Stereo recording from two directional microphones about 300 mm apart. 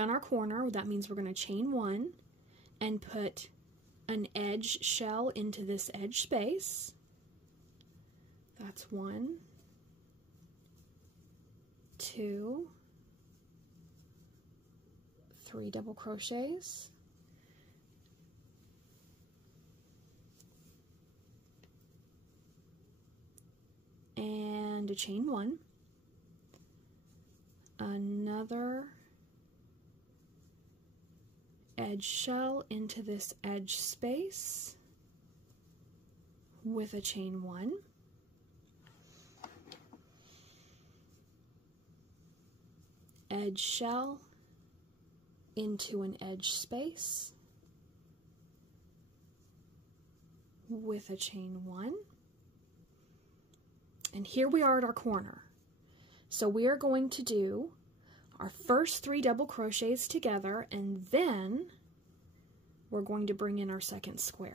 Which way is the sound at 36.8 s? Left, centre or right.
Right.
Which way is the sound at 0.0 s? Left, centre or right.
Right.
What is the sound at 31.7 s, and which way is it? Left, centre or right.
Speech, right.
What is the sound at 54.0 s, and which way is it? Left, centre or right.
Speech, right.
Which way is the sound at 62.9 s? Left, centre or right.
Right.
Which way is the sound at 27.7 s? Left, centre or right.
Right.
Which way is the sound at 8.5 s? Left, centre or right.
Right.